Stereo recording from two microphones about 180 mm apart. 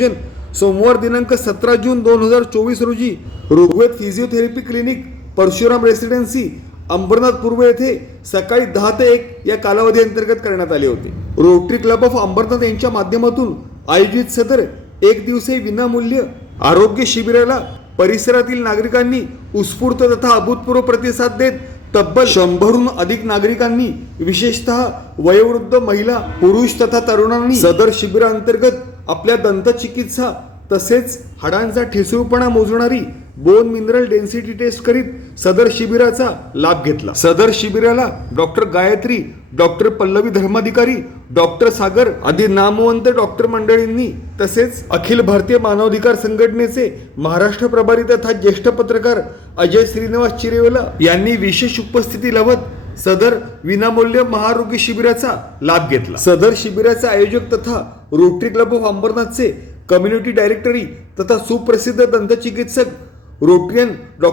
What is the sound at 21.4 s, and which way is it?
A man's voice, 10° left (ahead or behind).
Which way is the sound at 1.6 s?
15° left (ahead or behind).